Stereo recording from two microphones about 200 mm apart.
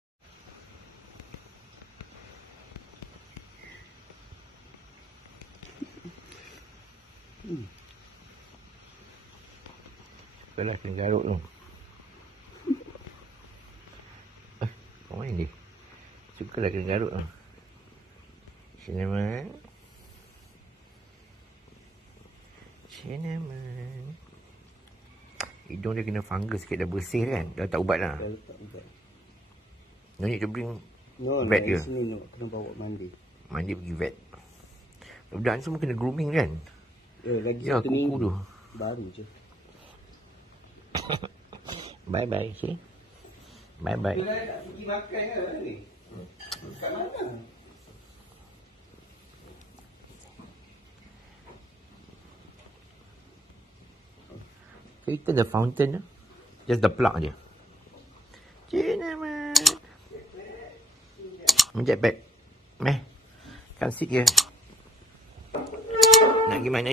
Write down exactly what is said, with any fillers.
Itulah kena garuk tu. Eh, kau main ni. Sukalah kena garuk tu. Cinnamon. Cinnamon. Hidung dia kena fungus sikit, dah bersih kan? Dah tak ubat dah? Dah tak ubat. No need to bring no, vet ke? Sini no, kena bawa mandi. Mandi pergi vet. Budak ni semua kena grooming kan? Eh, lagi ya, kuku minggu. Tu. Baru je. Bye bye, okay? Bye bye. Kau dah tak pergi makan ke mana ni? Kat mana? Kita the fountain, just the plug je. Cinnamon. Menjat back. Meh. Kan sit here. Nak pergi mana?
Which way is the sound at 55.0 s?
10° right (ahead or behind).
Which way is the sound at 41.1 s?
20° right (ahead or behind).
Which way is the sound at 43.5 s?
Centre (ahead or behind).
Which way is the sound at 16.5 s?
30° right (ahead or behind).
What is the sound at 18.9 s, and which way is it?
Speech, 5° left (ahead or behind).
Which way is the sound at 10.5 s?
35° right (ahead or behind).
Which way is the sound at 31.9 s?
75° left (ahead or behind).